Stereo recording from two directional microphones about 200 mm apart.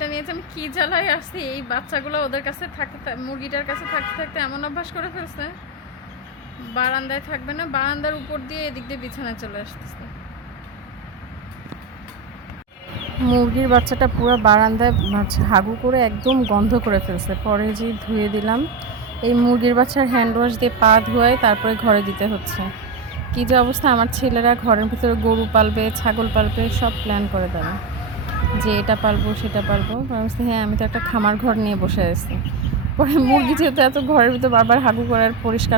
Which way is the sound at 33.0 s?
25° right (ahead or behind).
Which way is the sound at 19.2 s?
25° right (ahead or behind).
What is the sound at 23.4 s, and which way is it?
A woman's voice, 30° right (ahead or behind).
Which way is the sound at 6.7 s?
25° left (ahead or behind).